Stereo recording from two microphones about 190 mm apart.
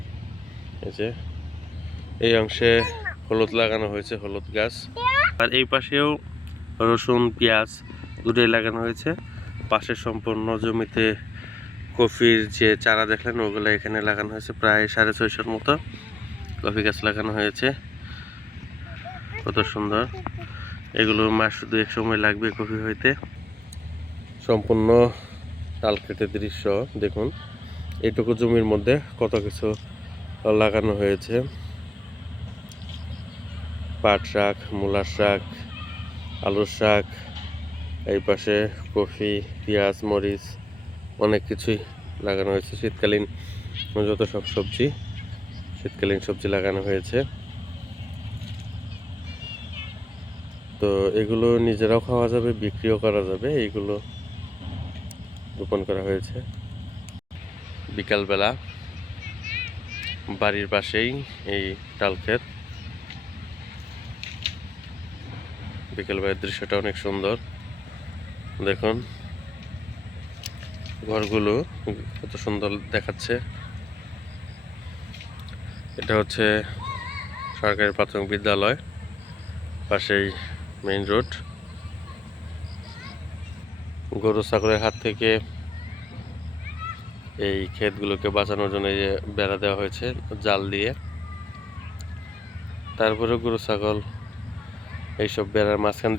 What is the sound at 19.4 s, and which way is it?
Speech, 10° right (ahead or behind).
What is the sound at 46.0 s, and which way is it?
Speech, 10° right (ahead or behind).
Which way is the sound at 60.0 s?
5° left (ahead or behind).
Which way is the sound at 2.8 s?
15° right (ahead or behind).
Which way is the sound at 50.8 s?
10° right (ahead or behind).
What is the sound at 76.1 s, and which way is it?
Speech, centre (ahead or behind).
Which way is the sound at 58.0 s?
Centre (ahead or behind).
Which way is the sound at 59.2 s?
45° right (ahead or behind).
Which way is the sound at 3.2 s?
Centre (ahead or behind).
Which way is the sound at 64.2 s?
30° right (ahead or behind).